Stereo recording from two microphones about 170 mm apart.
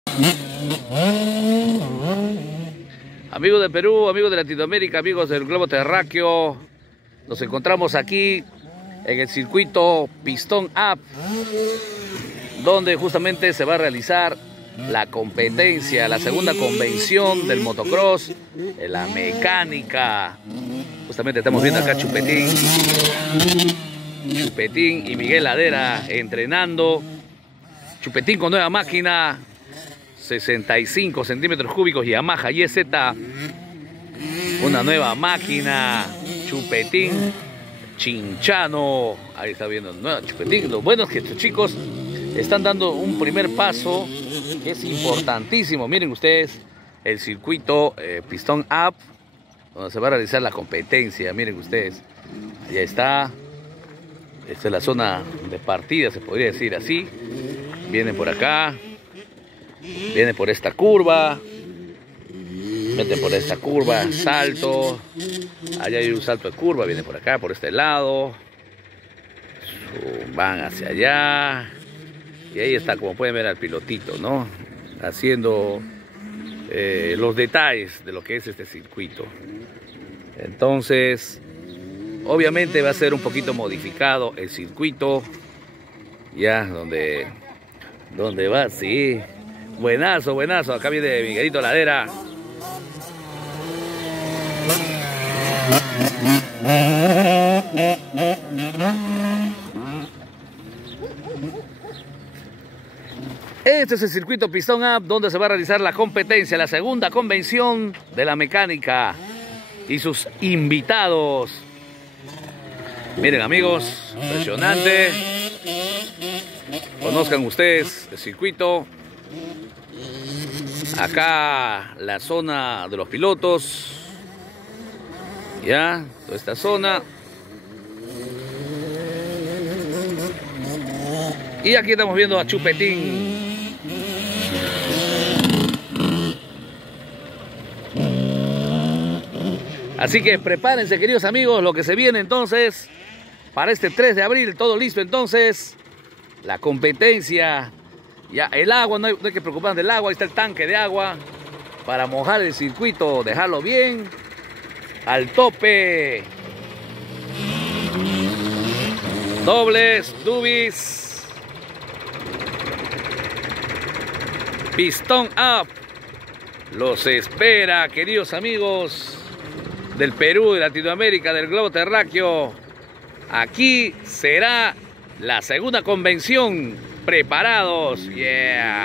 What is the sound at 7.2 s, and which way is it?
Speech, 25° right (ahead or behind).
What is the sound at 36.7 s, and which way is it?
Speech, 5° right (ahead or behind).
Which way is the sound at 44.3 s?
20° right (ahead or behind).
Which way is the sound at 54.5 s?
10° right (ahead or behind).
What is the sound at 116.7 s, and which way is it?
Speech, 5° right (ahead or behind).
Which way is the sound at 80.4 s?
5° left (ahead or behind).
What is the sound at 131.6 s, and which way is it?
Speech, 10° right (ahead or behind).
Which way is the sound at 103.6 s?
20° right (ahead or behind).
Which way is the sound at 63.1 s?
65° right (ahead or behind).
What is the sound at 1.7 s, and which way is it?
Vehicle, 15° left (ahead or behind).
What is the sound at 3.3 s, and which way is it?
Speech, 5° right (ahead or behind).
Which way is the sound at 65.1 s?
45° right (ahead or behind).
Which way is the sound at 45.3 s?
25° right (ahead or behind).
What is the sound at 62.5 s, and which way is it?
Vehicle, 60° right (ahead or behind).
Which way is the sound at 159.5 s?
Centre (ahead or behind).